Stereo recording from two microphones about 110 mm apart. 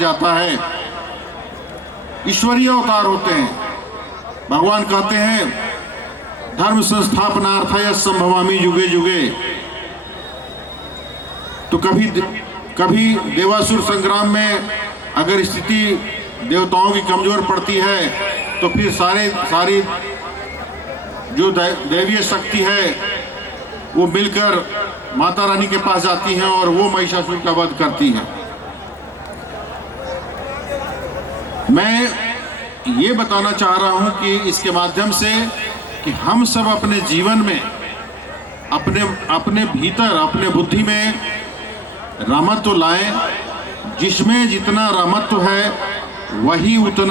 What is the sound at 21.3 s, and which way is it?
A man's voice, 15° right (ahead or behind).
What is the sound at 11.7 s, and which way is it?
A man's voice, 15° right (ahead or behind).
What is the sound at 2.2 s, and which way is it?
A man's voice, 15° right (ahead or behind).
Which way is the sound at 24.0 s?
15° right (ahead or behind).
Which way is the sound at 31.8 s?
15° right (ahead or behind).